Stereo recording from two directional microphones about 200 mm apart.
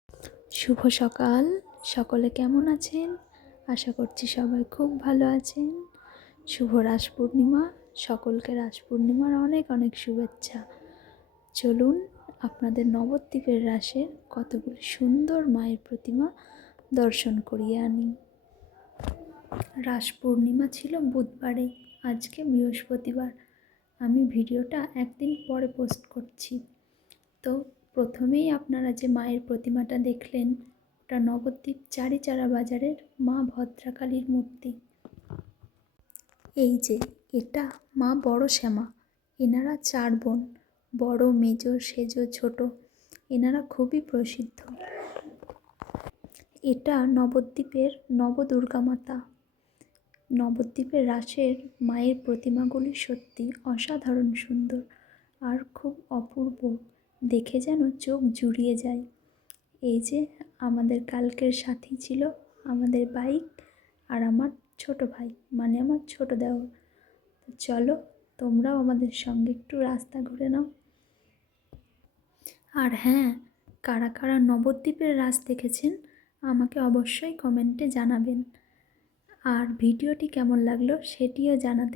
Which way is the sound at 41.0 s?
40° left (ahead or behind).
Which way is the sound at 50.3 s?
35° left (ahead or behind).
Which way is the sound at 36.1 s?
45° left (ahead or behind).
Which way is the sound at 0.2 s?
45° left (ahead or behind).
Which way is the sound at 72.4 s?
40° left (ahead or behind).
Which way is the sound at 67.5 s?
30° left (ahead or behind).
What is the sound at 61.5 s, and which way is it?
A woman's voice, 35° left (ahead or behind).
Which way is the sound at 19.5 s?
40° left (ahead or behind).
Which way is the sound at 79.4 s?
40° left (ahead or behind).